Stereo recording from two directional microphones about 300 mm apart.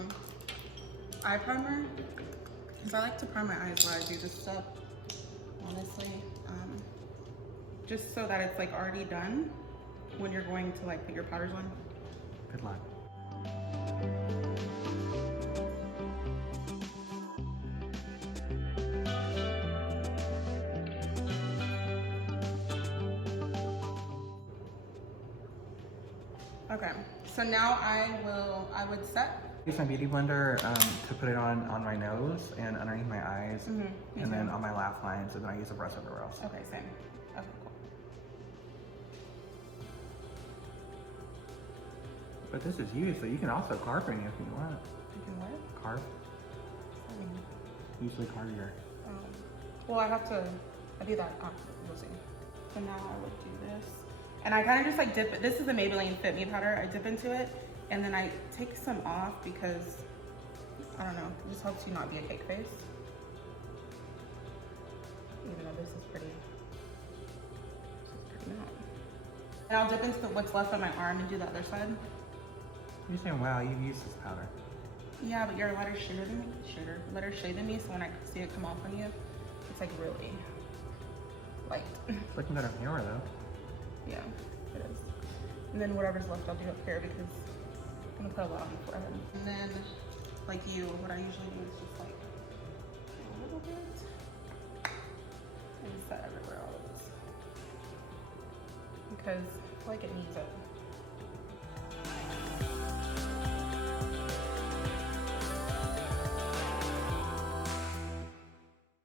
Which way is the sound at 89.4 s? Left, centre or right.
Centre.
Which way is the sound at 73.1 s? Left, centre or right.
Centre.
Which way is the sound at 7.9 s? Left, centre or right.
Centre.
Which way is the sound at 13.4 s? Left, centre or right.
Centre.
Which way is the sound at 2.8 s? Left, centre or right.
Centre.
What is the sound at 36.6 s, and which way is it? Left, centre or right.
A woman's voice, centre.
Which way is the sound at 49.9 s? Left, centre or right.
Centre.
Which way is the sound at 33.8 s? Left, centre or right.
Centre.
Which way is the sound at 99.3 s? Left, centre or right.
Centre.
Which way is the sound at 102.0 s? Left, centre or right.
Centre.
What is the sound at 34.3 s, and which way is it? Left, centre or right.
Speech, centre.